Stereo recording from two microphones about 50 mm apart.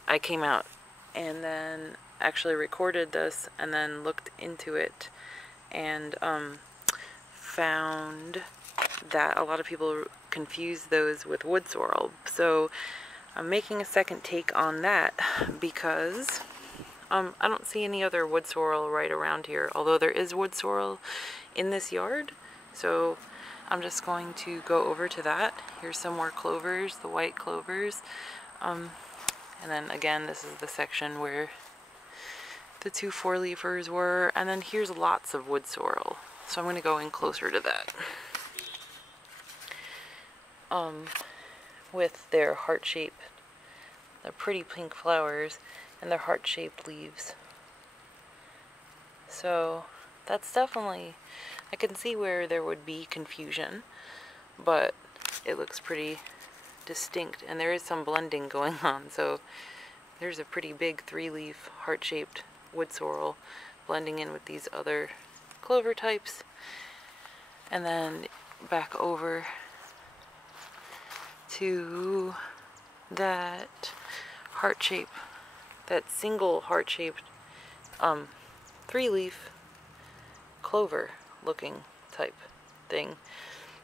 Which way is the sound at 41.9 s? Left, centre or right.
Centre.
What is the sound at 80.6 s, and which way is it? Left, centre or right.
Speech, centre.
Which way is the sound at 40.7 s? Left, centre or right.
Centre.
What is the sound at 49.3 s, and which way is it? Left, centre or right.
Speech, centre.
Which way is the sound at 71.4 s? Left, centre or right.
Centre.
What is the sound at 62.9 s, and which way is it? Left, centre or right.
Speech, centre.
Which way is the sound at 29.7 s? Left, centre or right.
Centre.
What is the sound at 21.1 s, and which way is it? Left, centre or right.
Speech, centre.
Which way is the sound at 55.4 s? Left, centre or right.
Centre.